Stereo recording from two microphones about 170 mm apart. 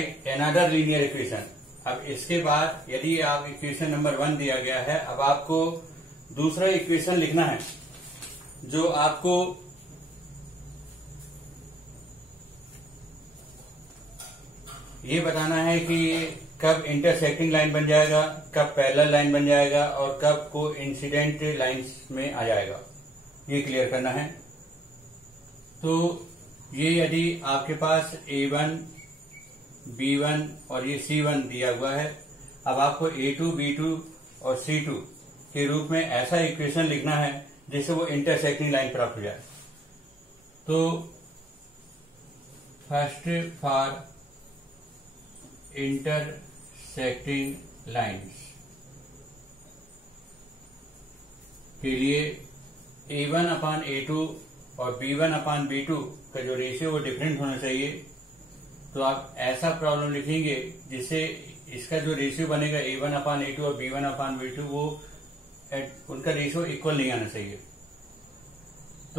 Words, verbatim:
another linear equation। अब इसके बाद यदि आप इक्वेशन नंबर वन दिया गया है, अब आपको दूसरा इक्वेशन लिखना है जो आपको ये बताना है कि कब इंटरसेक्टिंग लाइन बन जाएगा, कब पैरेलल लाइन बन जाएगा और कब को इंसिडेंट लाइंस में आ जाएगा, ये क्लियर करना है। तो ये यदि आपके पास ए वन, बी वन और ये सी वन दिया हुआ है, अब आपको ए टू, बी टू और सी टू के रूप में ऐसा इक्वेशन लिखना है जिससे वो इंटरसेक्टिंग लाइन प्राप्त हो जाए। तो फर्स्ट फॉर इंटरसेक्टिंग लाइन्स के लिए ए वन अपान ए टू और B one upon B to का जो रेशियो वो डिफरेंट होना चाहिए। तो आप ऐसा प्रॉब्लम लिखेंगे जिससे इसका जो रेशियो बनेगा ए वन अपान ए टू और B one upon B to वो उनका रेशियो इक्वल नहीं आना चाहिए। तो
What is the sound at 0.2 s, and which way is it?
Speech, 10° left (ahead or behind).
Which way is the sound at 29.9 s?
10° left (ahead or behind).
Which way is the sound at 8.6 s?
25° left (ahead or behind).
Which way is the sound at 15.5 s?
10° left (ahead or behind).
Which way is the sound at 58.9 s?
10° left (ahead or behind).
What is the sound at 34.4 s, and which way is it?
Speech, 10° left (ahead or behind).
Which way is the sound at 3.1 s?
10° left (ahead or behind).